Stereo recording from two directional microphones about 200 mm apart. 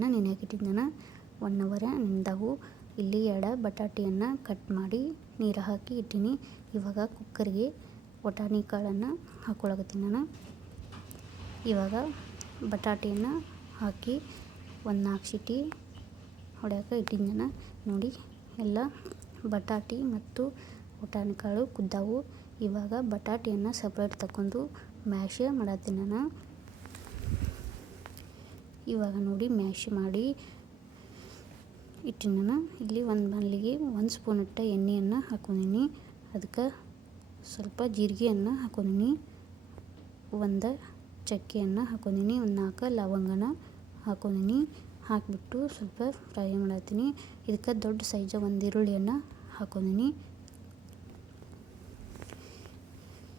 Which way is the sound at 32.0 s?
25° right (ahead or behind).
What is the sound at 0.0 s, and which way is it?
A woman's voice, 15° right (ahead or behind).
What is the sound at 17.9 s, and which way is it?
A woman's voice, 20° right (ahead or behind).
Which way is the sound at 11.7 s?
20° right (ahead or behind).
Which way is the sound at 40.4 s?
20° right (ahead or behind).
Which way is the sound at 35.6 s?
20° right (ahead or behind).